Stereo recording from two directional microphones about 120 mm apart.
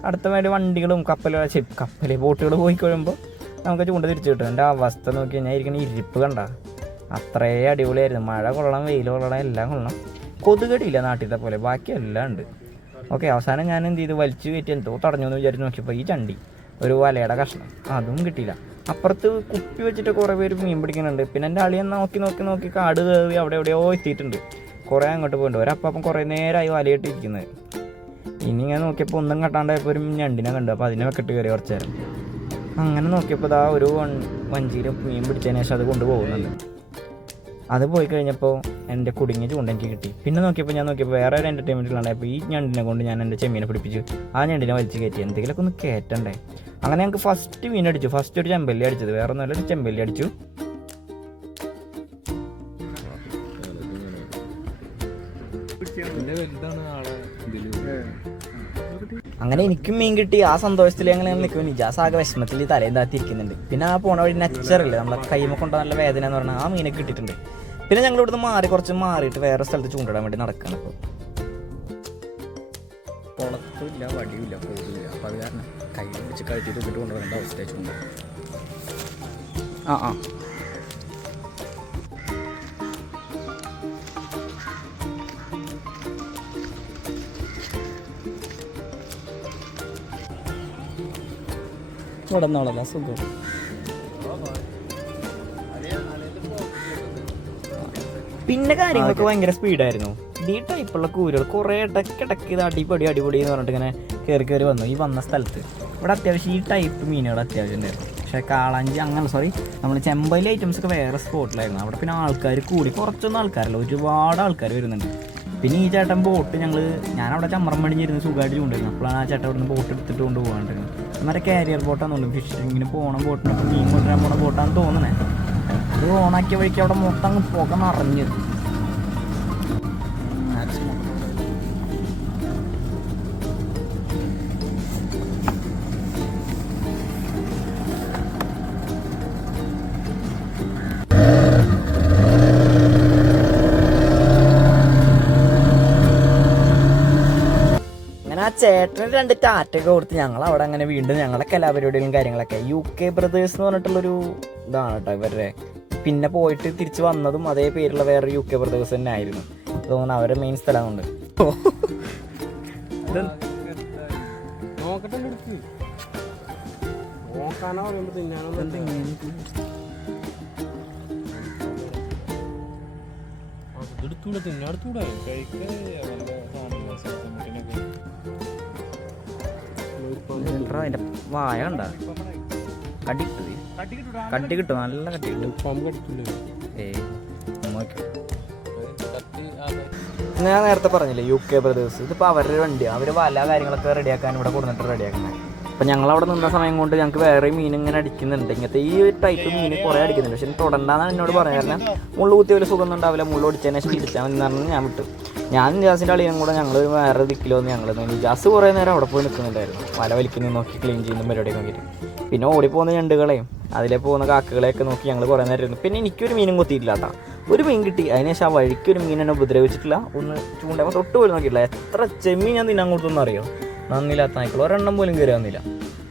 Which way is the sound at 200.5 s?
Centre (ahead or behind).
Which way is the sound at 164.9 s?
30° left (ahead or behind).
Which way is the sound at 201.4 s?
20° left (ahead or behind).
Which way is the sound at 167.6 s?
30° left (ahead or behind).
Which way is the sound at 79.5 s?
Centre (ahead or behind).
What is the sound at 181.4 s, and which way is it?
A man's voice, centre (ahead or behind).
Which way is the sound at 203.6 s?
Centre (ahead or behind).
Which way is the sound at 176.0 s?
Centre (ahead or behind).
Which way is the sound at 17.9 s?
Centre (ahead or behind).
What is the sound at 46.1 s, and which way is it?
Speech, centre (ahead or behind).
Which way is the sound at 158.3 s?
Centre (ahead or behind).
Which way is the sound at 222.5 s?
10° right (ahead or behind).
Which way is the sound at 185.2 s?
Centre (ahead or behind).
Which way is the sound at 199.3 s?
90° left.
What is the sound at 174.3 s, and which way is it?
Speech, 55° left (ahead or behind).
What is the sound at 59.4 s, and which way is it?
Speech, 25° right (ahead or behind).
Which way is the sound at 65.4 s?
Centre (ahead or behind).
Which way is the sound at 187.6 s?
Centre (ahead or behind).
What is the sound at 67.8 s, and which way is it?
Speech, 20° right (ahead or behind).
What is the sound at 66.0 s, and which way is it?
Speech, 20° right (ahead or behind).